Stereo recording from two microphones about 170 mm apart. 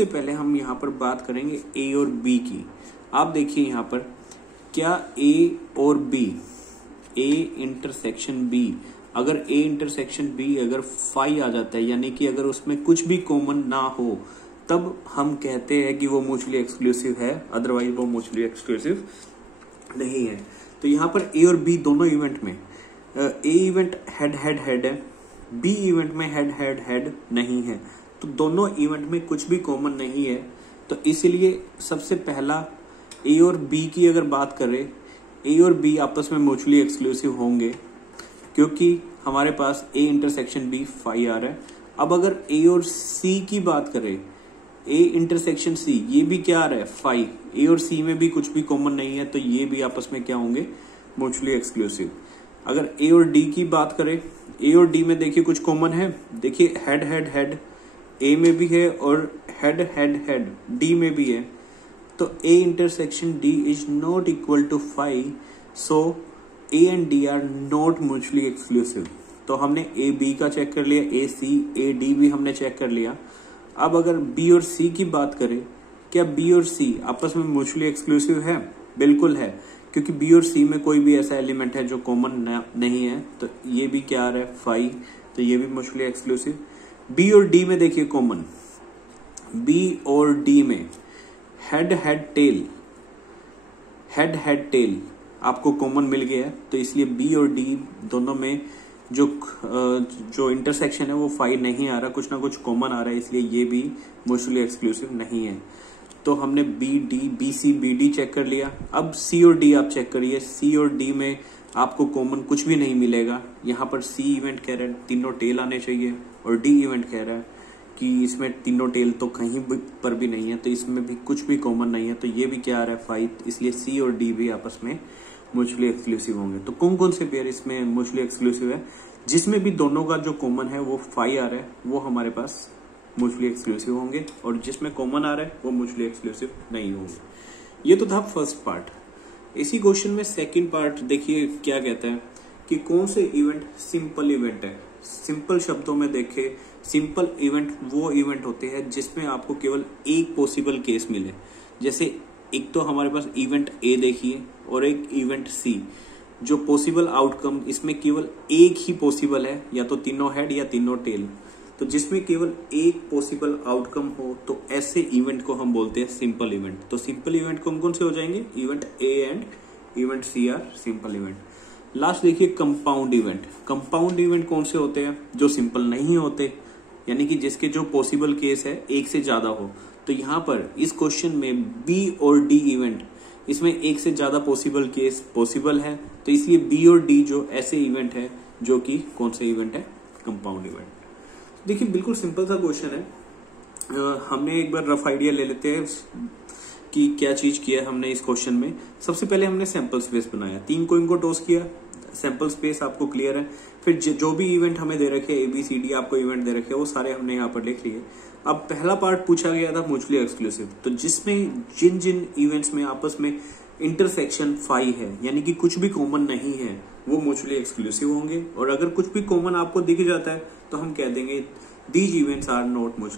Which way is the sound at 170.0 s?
10° left (ahead or behind).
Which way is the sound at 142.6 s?
15° left (ahead or behind).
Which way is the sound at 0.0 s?
20° left (ahead or behind).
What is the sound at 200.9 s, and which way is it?
A man's voice, 20° left (ahead or behind).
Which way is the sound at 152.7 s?
40° left (ahead or behind).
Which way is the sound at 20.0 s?
15° left (ahead or behind).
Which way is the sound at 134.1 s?
10° left (ahead or behind).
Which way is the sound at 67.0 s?
20° left (ahead or behind).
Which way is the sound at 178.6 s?
25° left (ahead or behind).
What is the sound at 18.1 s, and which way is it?
Speech, centre (ahead or behind).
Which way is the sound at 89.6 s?
20° left (ahead or behind).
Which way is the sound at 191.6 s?
15° left (ahead or behind).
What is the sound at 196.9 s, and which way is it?
Speech, 30° left (ahead or behind).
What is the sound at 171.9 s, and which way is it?
Speech, 25° left (ahead or behind).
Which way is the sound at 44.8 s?
25° left (ahead or behind).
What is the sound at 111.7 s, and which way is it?
A man's voice, 25° left (ahead or behind).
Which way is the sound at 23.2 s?
15° left (ahead or behind).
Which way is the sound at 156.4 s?
25° left (ahead or behind).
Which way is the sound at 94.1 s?
25° left (ahead or behind).